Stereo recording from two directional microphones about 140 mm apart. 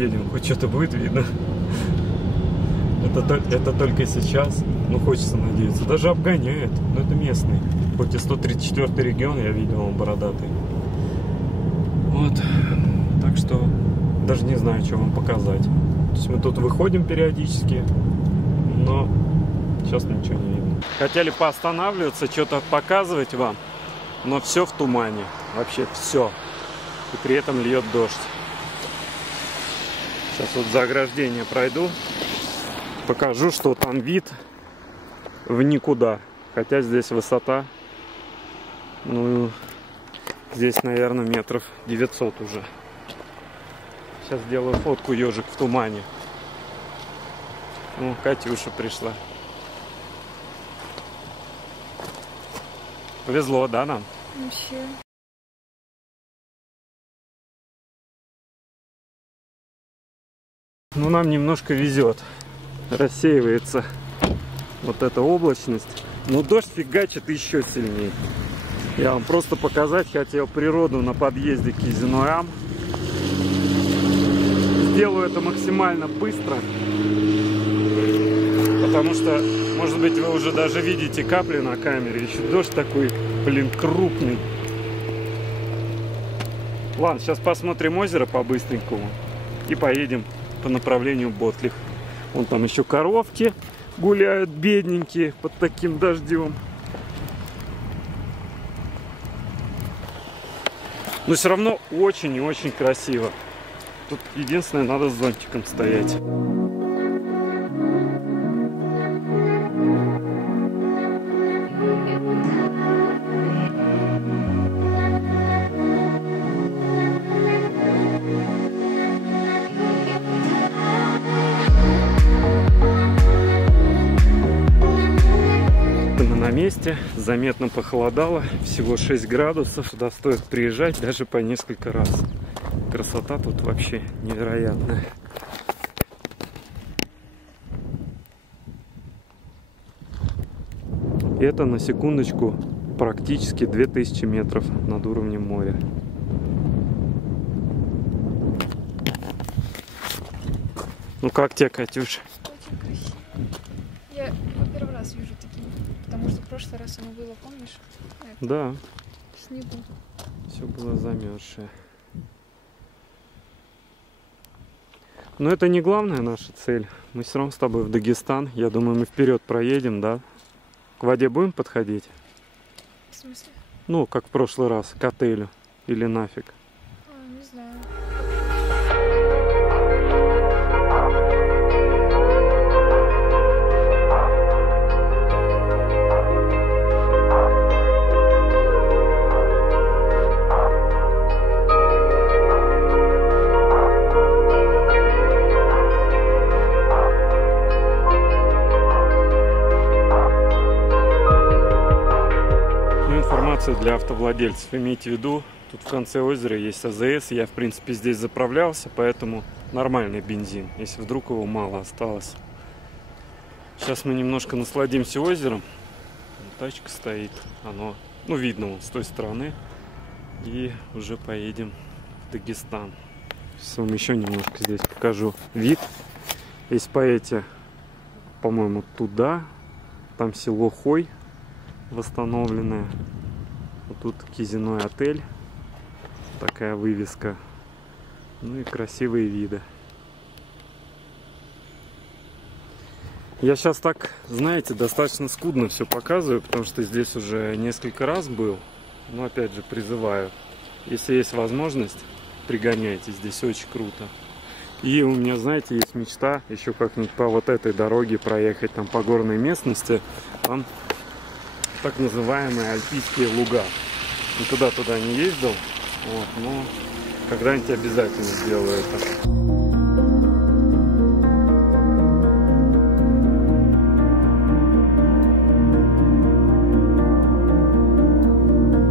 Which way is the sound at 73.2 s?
40° right (ahead or behind).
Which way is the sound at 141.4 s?
Centre (ahead or behind).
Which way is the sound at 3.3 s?
10° right (ahead or behind).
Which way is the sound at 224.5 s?
5° right (ahead or behind).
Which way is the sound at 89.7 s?
5° right (ahead or behind).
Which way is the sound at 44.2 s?
5° right (ahead or behind).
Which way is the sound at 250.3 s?
40° right (ahead or behind).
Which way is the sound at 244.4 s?
35° right (ahead or behind).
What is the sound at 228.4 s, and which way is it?
Speech, 10° right (ahead or behind).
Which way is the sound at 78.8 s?
Centre (ahead or behind).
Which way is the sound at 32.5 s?
15° left (ahead or behind).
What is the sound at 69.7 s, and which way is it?
Speech, 25° right (ahead or behind).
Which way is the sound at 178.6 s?
Centre (ahead or behind).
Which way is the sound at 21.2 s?
5° right (ahead or behind).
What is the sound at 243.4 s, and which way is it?
Speech, 10° right (ahead or behind).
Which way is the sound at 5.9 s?
10° right (ahead or behind).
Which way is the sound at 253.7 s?
40° right (ahead or behind).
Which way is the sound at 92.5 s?
40° right (ahead or behind).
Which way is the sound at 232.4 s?
5° right (ahead or behind).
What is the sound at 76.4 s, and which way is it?
Vehicle, 40° right (ahead or behind).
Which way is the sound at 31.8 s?
30° left (ahead or behind).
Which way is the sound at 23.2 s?
Centre (ahead or behind).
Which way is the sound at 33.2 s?
35° right (ahead or behind).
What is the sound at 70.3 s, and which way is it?
A man's voice, centre (ahead or behind).